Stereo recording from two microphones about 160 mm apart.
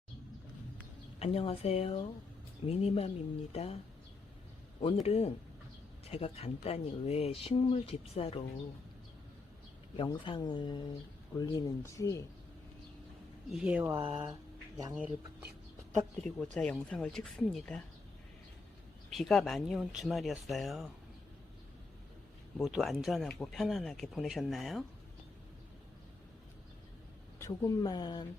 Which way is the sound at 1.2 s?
40° left (ahead or behind).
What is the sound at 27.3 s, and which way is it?
Speech, 20° left (ahead or behind).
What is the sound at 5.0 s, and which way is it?
Speech, 40° left (ahead or behind).